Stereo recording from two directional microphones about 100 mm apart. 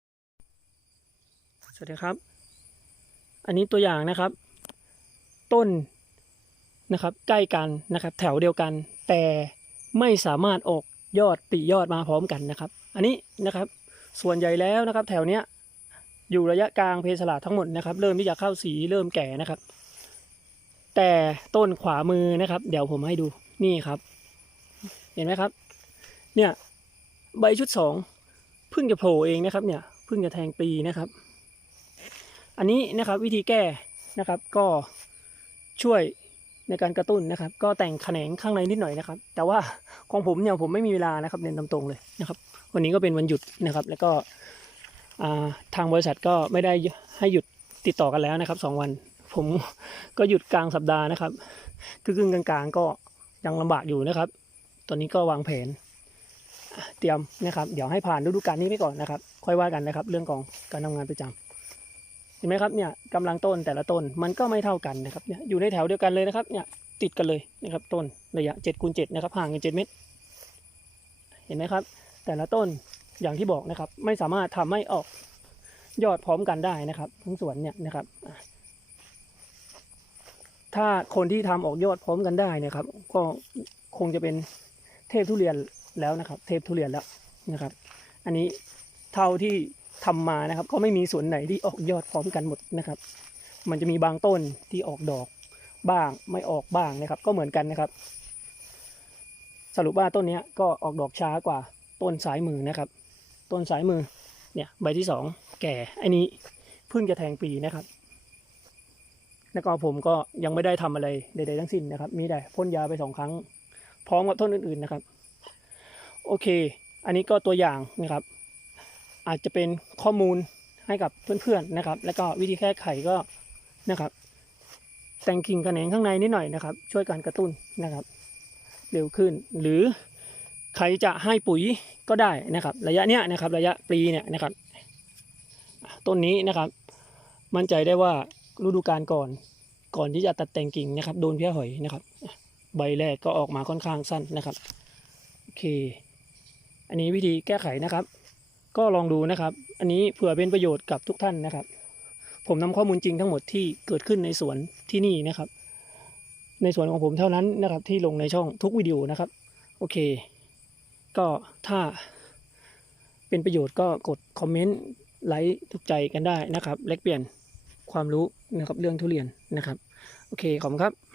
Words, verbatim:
สวัสดีครับอันนี้ตัวอย่างนะครับต้นนะครับใกล้กันนะครับแถวเดียวกันแต่ไม่สามารถออกยอดปลียอดมาพร้อมกันนะครับอันนี้นะครับส่วนใหญ่แล้วนะครับแถวเนี้ยอยู่ระยะกลางเพสลาทั้งหมดนะครับเริ่มที่จะเข้าสีเริ่มแก่นะครับแต่ต้นขวามือนะครับเดี๋ยวผมให้ดูนี่ครับเห็นไหมครับเนี่ยใบชุดสองเพิ่งจะโผล่เองนะครับเนี่ยเพิ่งจะแทงปลีนะครับอันนี้นะครับวิธีแก้นะครับก็ช่วยในการกระตุ้นนะครับก็แต่งแขนงข้างในนิดหน่อยนะครับแต่ว่าของผมเนี่ยผมไม่มีเวลานะครับเน้นตามตรงเลยนะครับวันนี้ก็เป็นวันหยุดนะครับแล้วก็ทางบริษัทก็ไม่ได้ให้หยุดติดต่อกันแล้วนะครับสองวันผมก็หยุดกลางสัปดาห์นะครับครึ่งๆกลางๆก็ยังลำบากอยู่นะครับตอนนี้ก็วางแผนเตรียมนะครับเดี๋ยวให้ผ่านฤดูกาลนี้ไปก่อนนะครับค่อยว่ากันนะครับเรื่องของการทำงานประจำเห็นไหมครับเนี่ยกำลังต้นแต่ละต้นมันก็ไม่เท่ากันนะครับเนี่ยอยู่ในแถวเดียวกันเลยนะครับเนี่ยติดกันเลยนะครับต้นระยะเจ็ดคูณเจ็ดนะครับห่างกันเจ็ดเมตรเห็นไหมครับแต่ละต้นอย่างที่บอกนะครับไม่สามารถทำให้ออกยอดพร้อมกันได้นะครับทั้งสวนเนี่ยนะครับถ้าคนที่ทำออกยอดพร้อมกันได้นะครับก็คงจะเป็นเทพทุเรียนแล้วนะครับเทพทุเรียนแล้วนะครับอันนี้เท่าที่ทำมานะครับก็ไม่มีสวนไหนที่ออกยอดพร้อมกันหมดนะครับมันจะมีบางต้นที่ออกดอกบ้างไม่ออกบ้างนะครับก็เหมือนกันนะครับสรุปว่าต้นนี้ก็ออกดอกช้ากว่าต้นสายมือนะครับต้นสายมือเนี่ยใบที่สองแก่อันนี้เพิ่งจะแทงปีนะครับแล้วก็ผมก็ยังไม่ได้ทำอะไรใดๆทั้งสิ้นนะครับมีแต่พ่นยาไปสองครั้งพร้อมกับต้นอื่นๆนะครับโอเคอันนี้ก็ตัวอย่างนะครับอาจจะเป็นข้อมูลให้กับเพื่อนๆนะครับแล้วก็วิธีแก้ไขก็นะครับแต่งกิ่งกระแหนงข้างในนิดหน่อยนะครับช่วยการกระตุ้นนะครับเร็วขึ้นหรือใครจะให้ปุ๋ยก็ได้นะครับระยะเนี้ยนะครับระยะปลีเนี่ยนะครับต้นนี้นะครับมั่นใจได้ว่าฤดูกาลก่อนก่อนที่จะตัดแต่งกิ่งนะครับโดนเพี้ยหอยนะครับใบแรกก็ออกมาค่อนข้างสั้นนะครับโอเคอันนี้วิธีแก้ไขนะครับก็ลองดูนะครับอันนี้เผื่อเป็นประโยชน์กับทุกท่านนะครับผมนำข้อมูลจริงทั้งหมดที่เกิดขึ้นในสวนที่นี่นะครับในสวนของผมเท่านั้นนะครับที่ลงในช่องทุกวิดีโอนะครับโอเคก็ถ้าเป็นประโยชน์ก็กดคอมเมนต์ไลค์ถูกใจกันได้นะครับแลกเปลี่ยนความรู้นะครับเรื่องทุเรียนนะครับโอเคขอบคุณครับ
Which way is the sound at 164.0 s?
40° left (ahead or behind).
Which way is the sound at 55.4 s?
30° left (ahead or behind).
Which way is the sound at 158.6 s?
50° left (ahead or behind).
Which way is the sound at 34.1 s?
40° left (ahead or behind).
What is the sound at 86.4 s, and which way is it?
Speech, 30° left (ahead or behind).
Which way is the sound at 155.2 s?
10° right (ahead or behind).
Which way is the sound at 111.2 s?
25° left (ahead or behind).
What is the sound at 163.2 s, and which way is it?
Speech, 25° left (ahead or behind).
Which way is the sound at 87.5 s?
Centre (ahead or behind).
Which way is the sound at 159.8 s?
10° left (ahead or behind).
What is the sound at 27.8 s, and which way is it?
Speech, 35° left (ahead or behind).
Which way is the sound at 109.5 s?
25° left (ahead or behind).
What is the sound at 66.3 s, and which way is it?
Speech, 15° left (ahead or behind).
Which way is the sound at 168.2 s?
50° left (ahead or behind).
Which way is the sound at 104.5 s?
5° left (ahead or behind).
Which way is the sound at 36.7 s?
25° left (ahead or behind).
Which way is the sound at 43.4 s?
20° left (ahead or behind).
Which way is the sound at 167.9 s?
30° left (ahead or behind).